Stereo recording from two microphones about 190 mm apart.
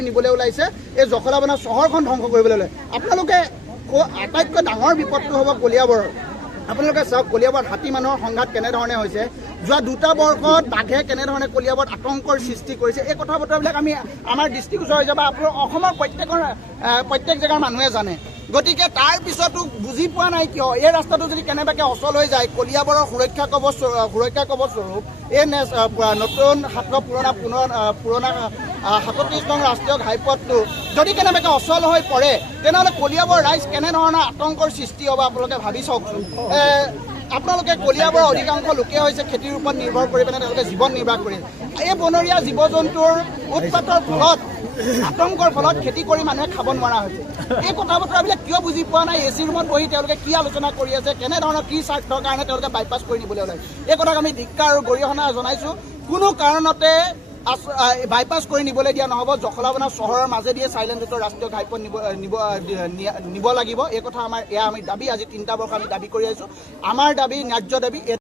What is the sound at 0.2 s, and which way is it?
Speech, centre (ahead or behind).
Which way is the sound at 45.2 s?
5° right (ahead or behind).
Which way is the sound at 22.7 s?
10° right (ahead or behind).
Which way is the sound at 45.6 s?
10° right (ahead or behind).